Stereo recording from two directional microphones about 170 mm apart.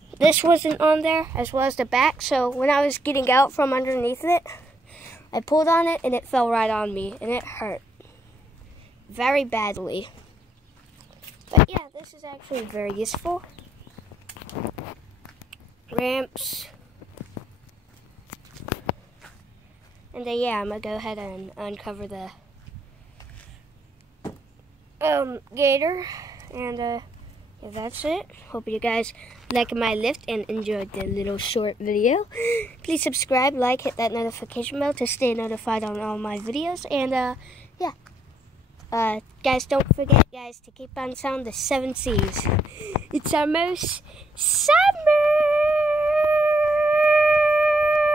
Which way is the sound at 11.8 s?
25° right (ahead or behind).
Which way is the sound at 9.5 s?
15° left (ahead or behind).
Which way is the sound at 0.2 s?
10° right (ahead or behind).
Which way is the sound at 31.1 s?
25° left (ahead or behind).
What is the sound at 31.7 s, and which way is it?
Speech, 50° left (ahead or behind).